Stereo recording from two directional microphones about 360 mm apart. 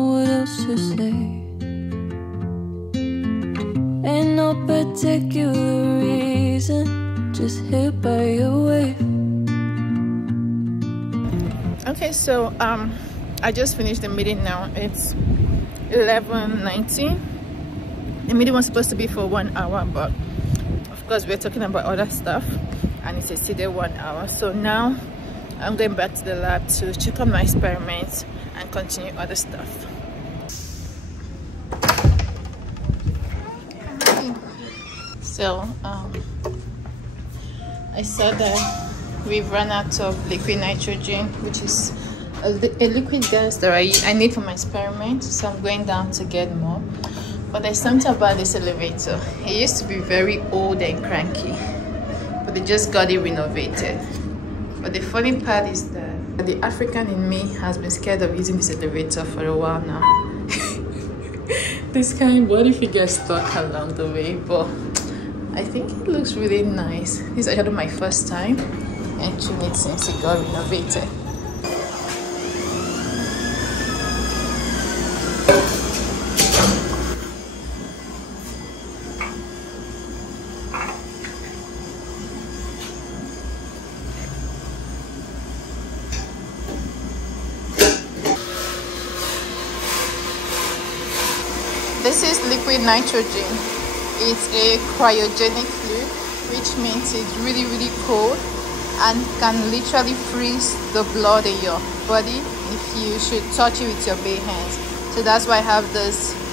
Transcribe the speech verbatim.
what else to say. Ain't no particular reason, just hit by your wave. Okay, so um I just finished the meeting now. It's eleven nineteen. The meeting was supposed to be for one hour, but of course we're talking about other stuff and it's exceeded one hour. So now I'm going back to the lab to check on my experiments and continue other stuff. So um, I saw that we've run out of liquid nitrogen, which is a, li a liquid gas that I, I need for my experiment. So I'm going down to get more. But there's something about this elevator. It used to be very old and cranky, but they just got it renovated. But the funny part is that the African in me has been scared of using this elevator for a while now. This kind, what if it gets stuck along the way? But I think it looks really nice. This is actually my first time entering it since it got renovated. This is liquid nitrogen. It's a cryogenic fluid, which means it's really, really cold and can literally freeze the blood in your body if you should touch it with your bare hands. So that's why I have this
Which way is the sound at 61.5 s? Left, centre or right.
Centre.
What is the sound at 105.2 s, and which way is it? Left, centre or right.
A woman's voice, centre.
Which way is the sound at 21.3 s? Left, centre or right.
Centre.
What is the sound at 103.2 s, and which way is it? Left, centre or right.
A woman's voice, centre.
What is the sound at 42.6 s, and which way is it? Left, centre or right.
A woman's voice, centre.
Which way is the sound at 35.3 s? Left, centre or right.
Centre.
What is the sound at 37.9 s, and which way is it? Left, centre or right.
Speech, centre.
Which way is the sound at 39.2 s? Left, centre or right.
Centre.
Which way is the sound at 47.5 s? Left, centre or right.
Centre.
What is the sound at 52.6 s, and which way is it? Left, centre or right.
A woman's voice, centre.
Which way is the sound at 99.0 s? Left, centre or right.
Centre.